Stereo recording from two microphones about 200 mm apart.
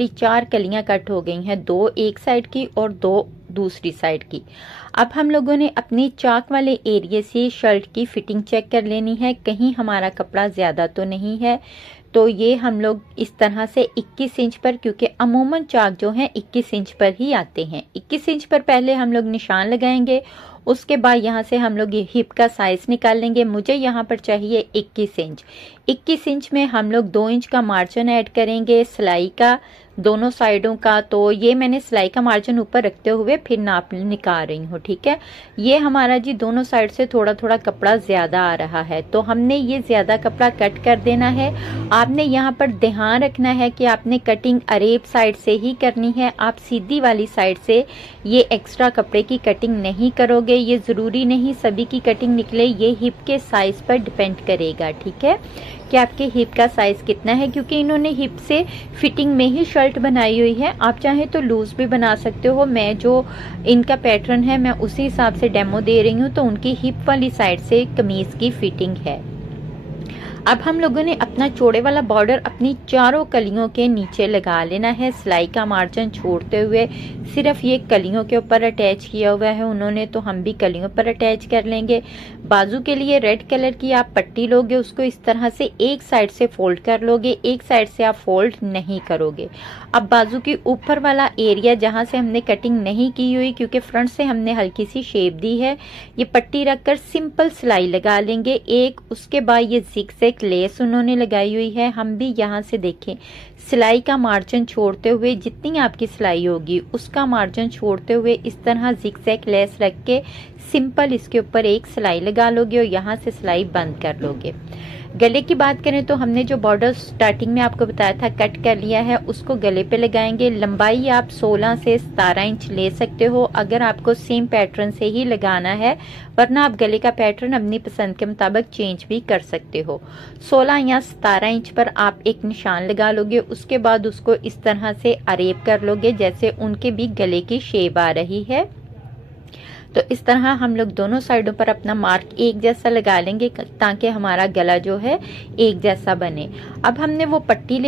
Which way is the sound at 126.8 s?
Centre (ahead or behind).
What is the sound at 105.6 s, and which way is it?
A woman's voice, centre (ahead or behind).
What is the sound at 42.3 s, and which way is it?
A woman's voice, centre (ahead or behind).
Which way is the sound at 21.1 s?
Centre (ahead or behind).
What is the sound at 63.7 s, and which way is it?
A woman's voice, centre (ahead or behind).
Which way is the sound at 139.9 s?
Centre (ahead or behind).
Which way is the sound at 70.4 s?
Centre (ahead or behind).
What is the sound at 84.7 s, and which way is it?
A woman's voice, centre (ahead or behind).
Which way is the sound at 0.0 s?
Centre (ahead or behind).